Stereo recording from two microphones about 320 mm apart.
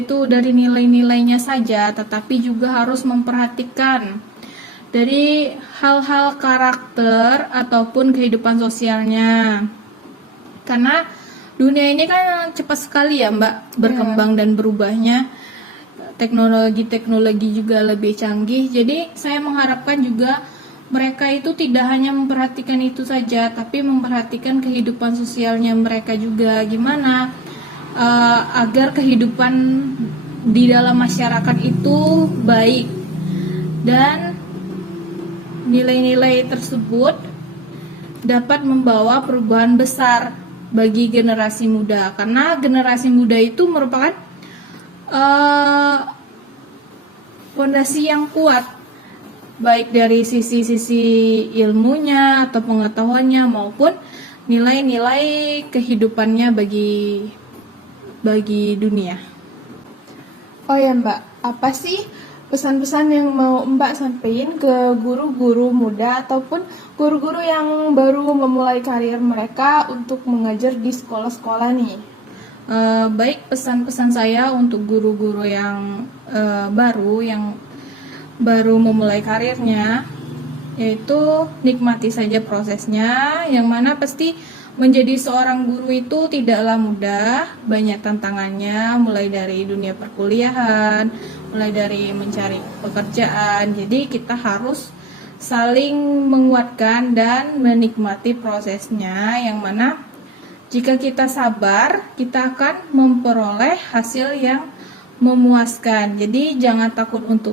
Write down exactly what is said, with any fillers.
itu dari nilai-nilainya saja, tetapi juga harus memperhatikan dari hal-hal karakter ataupun kehidupan sosialnya. Karena dunia ini kan cepat sekali ya Mbak berkembang dan berubahnya. Teknologi-teknologi juga lebih canggih. Jadi saya mengharapkan juga mereka itu tidak hanya memperhatikan itu saja, tapi memperhatikan kehidupan sosialnya mereka juga. Gimana uh, agar kehidupan di dalam masyarakat itu baik, dan nilai-nilai tersebut dapat membawa perubahan besar bagi generasi muda. Karena generasi muda itu merupakan fondasi uh, yang kuat, baik dari sisi-sisi ilmunya atau pengetahuannya maupun nilai-nilai kehidupannya bagi bagi dunia. Oh ya Mbak, apa sih pesan-pesan yang mau Mbak sampaikan ke guru-guru muda ataupun guru-guru yang baru memulai karir mereka untuk mengajar di sekolah-sekolah nih? Uh, baik, pesan-pesan saya untuk guru-guru yang uh, baru yang baru memulai karirnya, yaitu nikmati saja prosesnya, yang mana pasti menjadi seorang guru itu tidaklah mudah, banyak tantangannya, mulai dari dunia perkuliahan, mulai dari mencari pekerjaan. Jadi kita harus saling menguatkan dan menikmati prosesnya, yang mana jika kita sabar, kita akan memperoleh hasil yang memuaskan. Jadi jangan takut untuk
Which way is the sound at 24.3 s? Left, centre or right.
Right.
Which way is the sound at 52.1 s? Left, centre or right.
Right.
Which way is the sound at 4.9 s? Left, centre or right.
Right.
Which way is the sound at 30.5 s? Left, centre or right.
Right.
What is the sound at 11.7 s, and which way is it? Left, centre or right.
A woman's voice, right.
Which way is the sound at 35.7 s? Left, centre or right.
Right.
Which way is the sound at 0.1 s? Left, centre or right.
Right.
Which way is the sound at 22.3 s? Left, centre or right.
Right.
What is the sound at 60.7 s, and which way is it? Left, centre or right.
A woman's voice, centre.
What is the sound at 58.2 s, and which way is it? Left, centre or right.
Speech, right.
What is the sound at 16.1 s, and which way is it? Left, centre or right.
A woman's voice, right.